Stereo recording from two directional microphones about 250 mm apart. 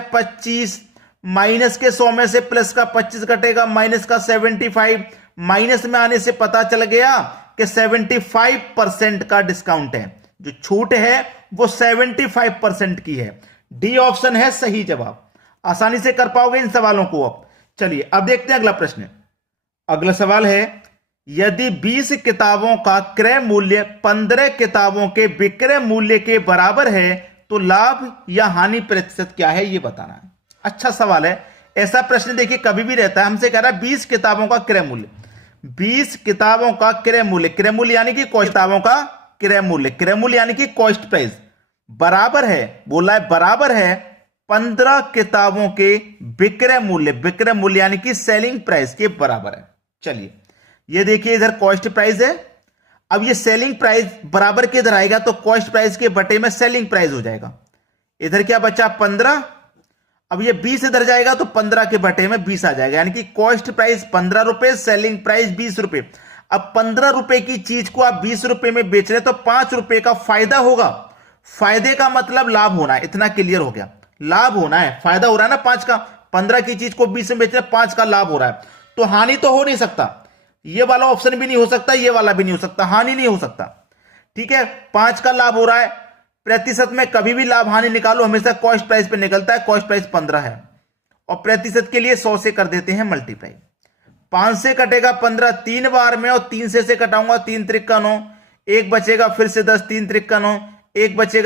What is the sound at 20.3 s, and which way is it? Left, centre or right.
A man's voice, centre.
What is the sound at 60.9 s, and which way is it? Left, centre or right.
A man's voice, centre.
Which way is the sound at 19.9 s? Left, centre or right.
Centre.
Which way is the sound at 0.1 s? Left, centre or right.
Centre.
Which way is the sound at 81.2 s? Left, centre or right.
Centre.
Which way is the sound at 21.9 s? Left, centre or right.
Centre.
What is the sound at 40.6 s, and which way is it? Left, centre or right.
A man's voice, centre.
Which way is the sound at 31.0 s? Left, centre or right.
Centre.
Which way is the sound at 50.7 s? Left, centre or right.
Centre.